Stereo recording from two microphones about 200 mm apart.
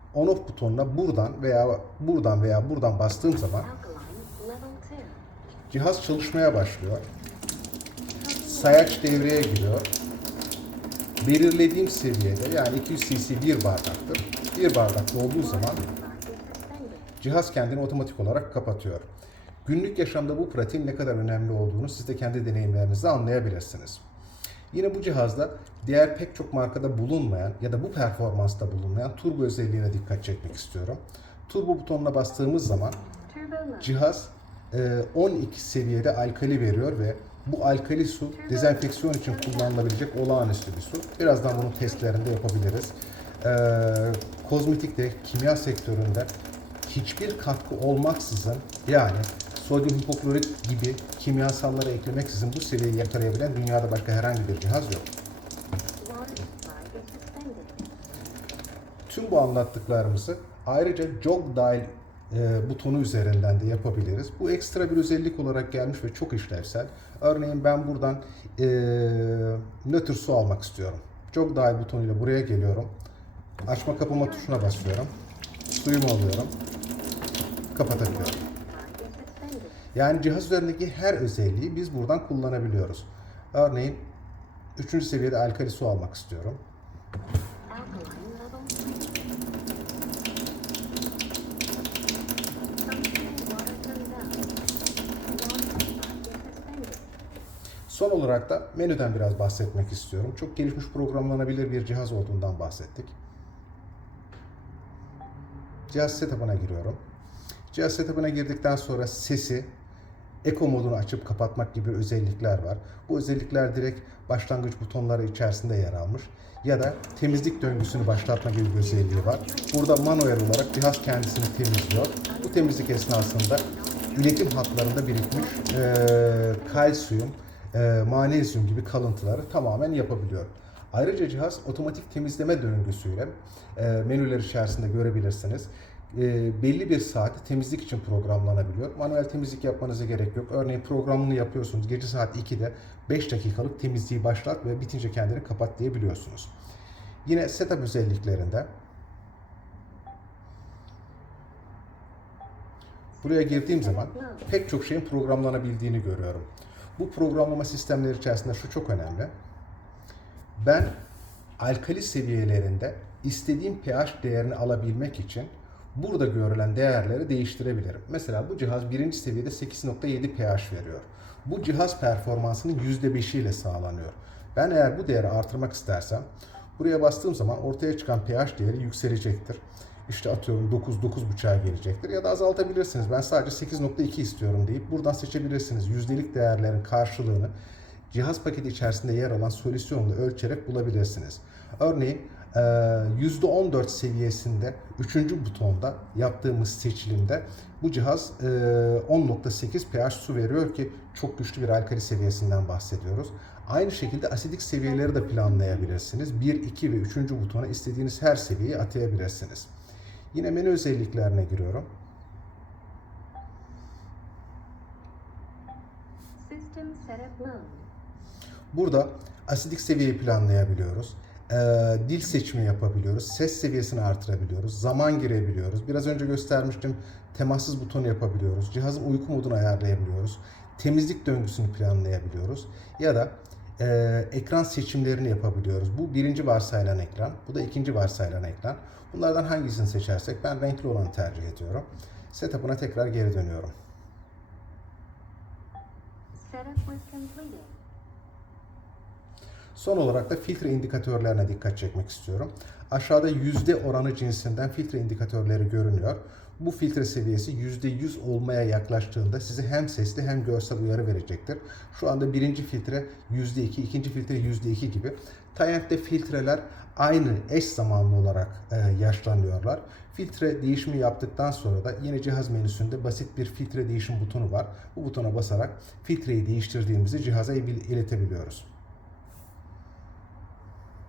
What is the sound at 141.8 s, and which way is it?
A man's voice, 25° left (ahead or behind).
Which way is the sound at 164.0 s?
25° left (ahead or behind).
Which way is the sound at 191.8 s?
25° left (ahead or behind).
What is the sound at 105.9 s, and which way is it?
Speech, 20° left (ahead or behind).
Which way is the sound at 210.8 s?
20° left (ahead or behind).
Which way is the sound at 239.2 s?
25° left (ahead or behind).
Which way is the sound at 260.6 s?
25° left (ahead or behind).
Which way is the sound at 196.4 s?
25° left (ahead or behind).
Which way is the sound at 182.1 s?
25° left (ahead or behind).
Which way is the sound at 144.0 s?
5° left (ahead or behind).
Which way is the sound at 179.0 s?
20° left (ahead or behind).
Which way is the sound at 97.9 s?
25° left (ahead or behind).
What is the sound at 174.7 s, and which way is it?
Speech, 25° left (ahead or behind).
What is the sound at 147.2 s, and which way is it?
A man's voice, 25° left (ahead or behind).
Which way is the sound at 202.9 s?
20° left (ahead or behind).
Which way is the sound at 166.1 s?
25° left (ahead or behind).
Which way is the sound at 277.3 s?
10° left (ahead or behind).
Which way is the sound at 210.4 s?
20° left (ahead or behind).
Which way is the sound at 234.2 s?
25° left (ahead or behind).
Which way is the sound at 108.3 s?
20° left (ahead or behind).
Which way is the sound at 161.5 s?
25° left (ahead or behind).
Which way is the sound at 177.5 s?
25° left (ahead or behind).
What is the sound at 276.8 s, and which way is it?
Speech, 25° left (ahead or behind).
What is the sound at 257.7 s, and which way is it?
Speech, 20° left (ahead or behind).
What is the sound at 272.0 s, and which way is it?
Speech, 25° left (ahead or behind).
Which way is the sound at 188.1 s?
20° left (ahead or behind).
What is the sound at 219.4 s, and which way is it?
A man's voice, 20° left (ahead or behind).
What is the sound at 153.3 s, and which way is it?
A man's voice, 25° left (ahead or behind).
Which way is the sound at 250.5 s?
25° left (ahead or behind).